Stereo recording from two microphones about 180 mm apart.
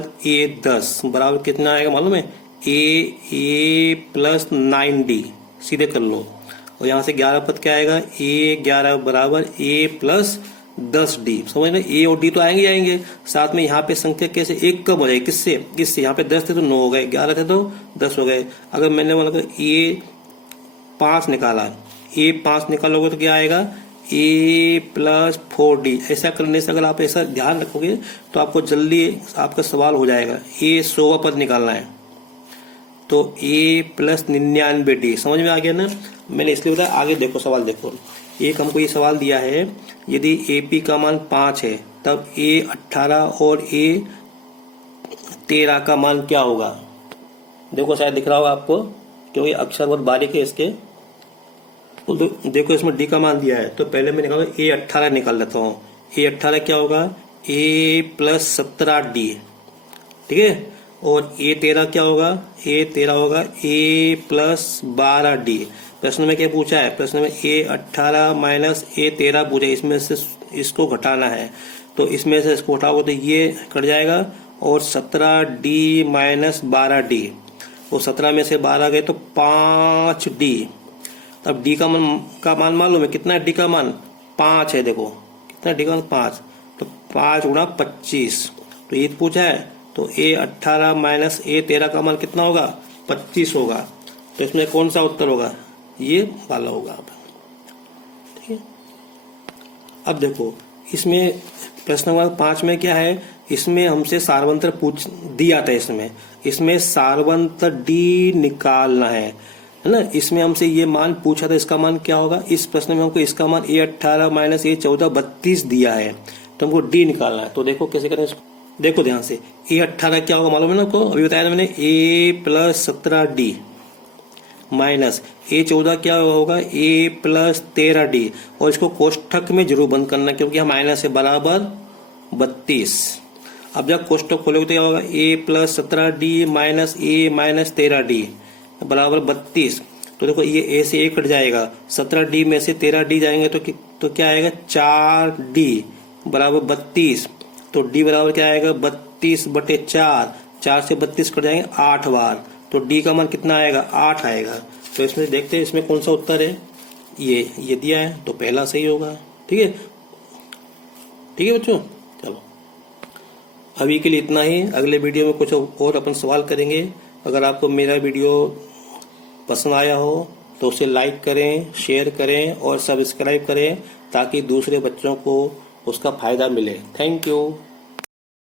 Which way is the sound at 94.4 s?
45° left (ahead or behind).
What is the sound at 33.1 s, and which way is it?
Speech, 65° left (ahead or behind).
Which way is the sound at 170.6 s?
40° left (ahead or behind).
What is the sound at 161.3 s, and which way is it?
A man's voice, 50° left (ahead or behind).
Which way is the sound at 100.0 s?
45° left (ahead or behind).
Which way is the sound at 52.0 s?
45° left (ahead or behind).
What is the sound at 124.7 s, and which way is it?
Speech, 60° left (ahead or behind).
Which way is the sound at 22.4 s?
60° left (ahead or behind).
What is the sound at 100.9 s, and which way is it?
Speech, 55° left (ahead or behind).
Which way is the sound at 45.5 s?
60° left (ahead or behind).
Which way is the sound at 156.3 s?
45° left (ahead or behind).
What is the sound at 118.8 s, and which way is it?
Speech, 50° left (ahead or behind).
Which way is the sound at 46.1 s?
35° left (ahead or behind).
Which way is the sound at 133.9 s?
55° left (ahead or behind).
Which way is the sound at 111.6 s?
60° left (ahead or behind).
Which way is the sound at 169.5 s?
50° left (ahead or behind).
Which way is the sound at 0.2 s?
65° left (ahead or behind).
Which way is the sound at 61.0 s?
70° left (ahead or behind).